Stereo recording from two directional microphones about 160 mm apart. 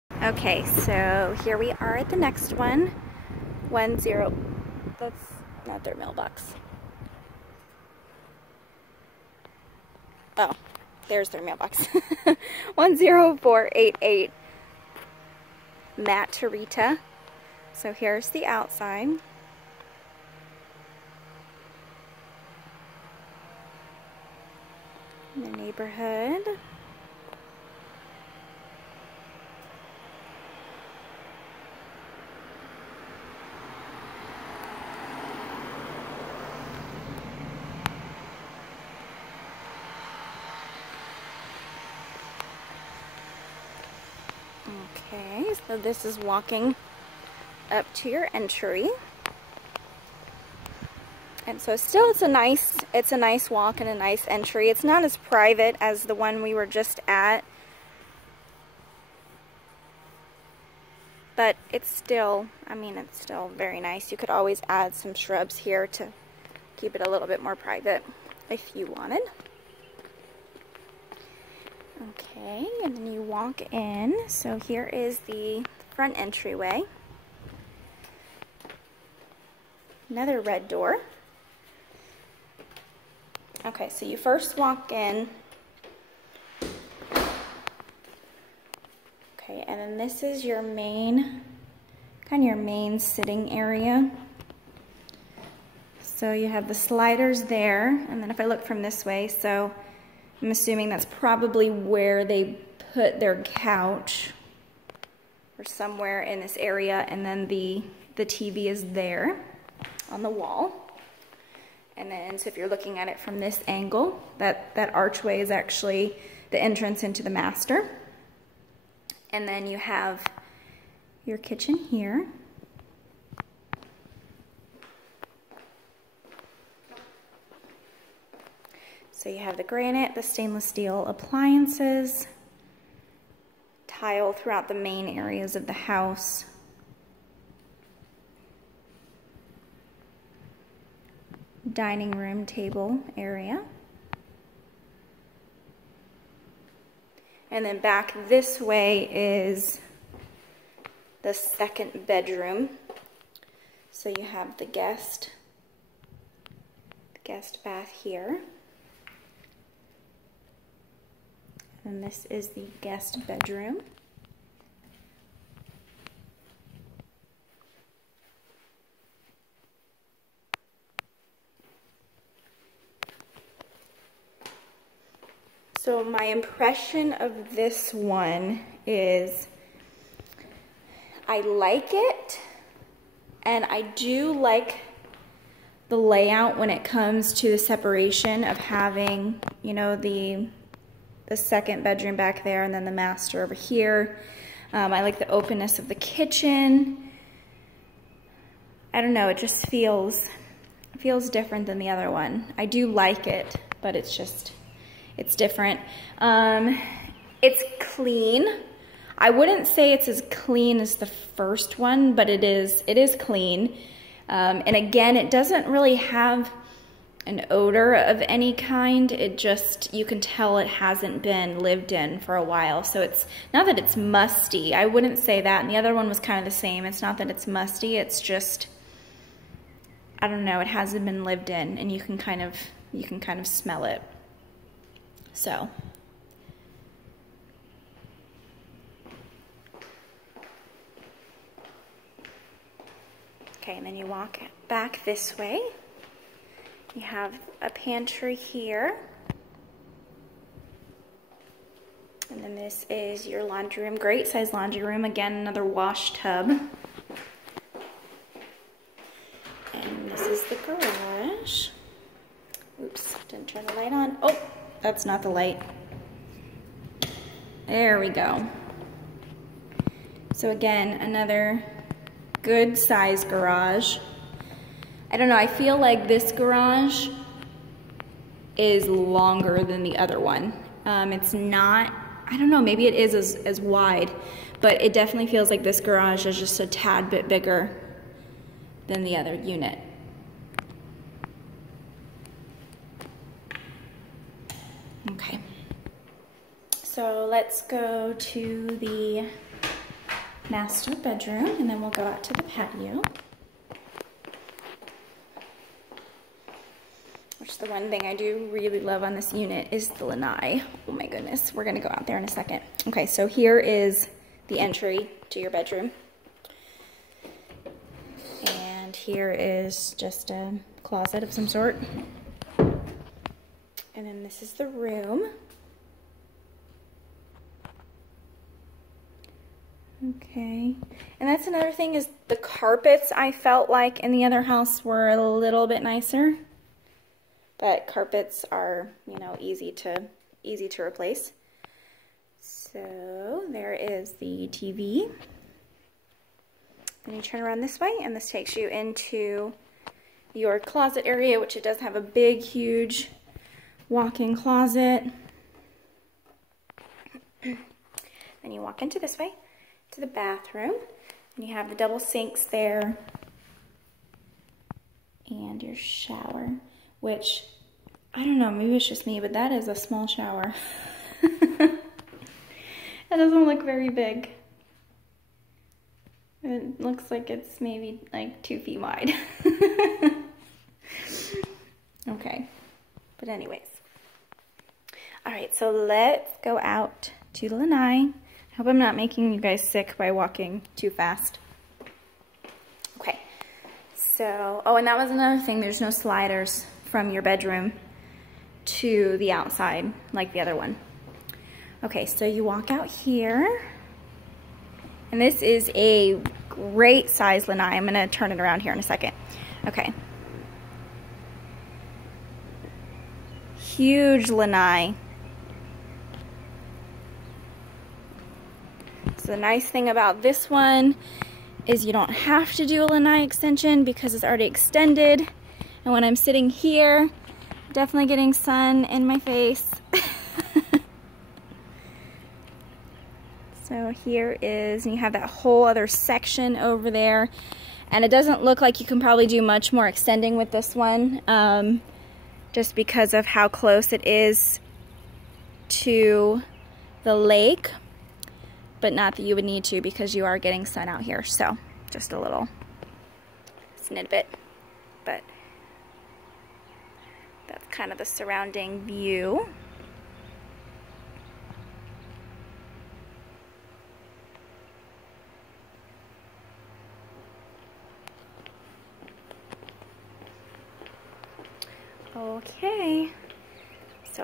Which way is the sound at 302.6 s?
45° right (ahead or behind).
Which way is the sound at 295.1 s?
30° right (ahead or behind).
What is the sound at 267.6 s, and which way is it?
A woman's voice, 30° right (ahead or behind).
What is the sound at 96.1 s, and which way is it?
A woman's voice, 15° right (ahead or behind).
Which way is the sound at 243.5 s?
15° right (ahead or behind).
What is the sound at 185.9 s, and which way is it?
A woman's voice, 30° right (ahead or behind).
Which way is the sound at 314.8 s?
35° right (ahead or behind).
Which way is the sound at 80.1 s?
15° right (ahead or behind).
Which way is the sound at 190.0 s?
85° right.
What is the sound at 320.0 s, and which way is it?
A woman's voice, 30° right (ahead or behind).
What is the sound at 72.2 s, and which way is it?
Speech, 25° right (ahead or behind).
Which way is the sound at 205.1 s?
25° right (ahead or behind).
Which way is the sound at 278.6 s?
40° right (ahead or behind).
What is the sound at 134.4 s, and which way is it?
Speech, 15° right (ahead or behind).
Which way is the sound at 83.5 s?
20° right (ahead or behind).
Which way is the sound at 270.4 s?
35° right (ahead or behind).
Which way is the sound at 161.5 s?
15° right (ahead or behind).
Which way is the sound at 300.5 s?
15° right (ahead or behind).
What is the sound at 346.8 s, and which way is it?
A woman's voice, 15° right (ahead or behind).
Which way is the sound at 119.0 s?
15° right (ahead or behind).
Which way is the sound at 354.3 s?
35° right (ahead or behind).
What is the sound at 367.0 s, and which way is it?
A woman's voice, 40° right (ahead or behind).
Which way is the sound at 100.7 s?
10° right (ahead or behind).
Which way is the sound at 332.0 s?
20° right (ahead or behind).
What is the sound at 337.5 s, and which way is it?
A woman's voice, 30° right (ahead or behind).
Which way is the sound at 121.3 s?
10° right (ahead or behind).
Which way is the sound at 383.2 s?
15° right (ahead or behind).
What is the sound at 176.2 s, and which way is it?
A woman's voice, 20° right (ahead or behind).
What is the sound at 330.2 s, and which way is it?
Speech, 15° right (ahead or behind).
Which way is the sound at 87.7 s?
Centre (ahead or behind).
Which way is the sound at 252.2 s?
20° right (ahead or behind).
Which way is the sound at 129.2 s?
10° right (ahead or behind).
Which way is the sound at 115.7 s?
15° right (ahead or behind).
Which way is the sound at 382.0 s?
25° right (ahead or behind).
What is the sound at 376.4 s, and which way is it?
A woman's voice, 5° right (ahead or behind).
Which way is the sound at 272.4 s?
25° right (ahead or behind).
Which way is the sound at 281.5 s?
60° right (ahead or behind).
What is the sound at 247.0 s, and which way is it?
Speech, 10° right (ahead or behind).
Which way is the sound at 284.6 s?
40° right (ahead or behind).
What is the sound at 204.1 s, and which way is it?
Speech, 90° right.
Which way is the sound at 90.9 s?
30° right (ahead or behind).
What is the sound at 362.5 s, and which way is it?
Speech, 20° right (ahead or behind).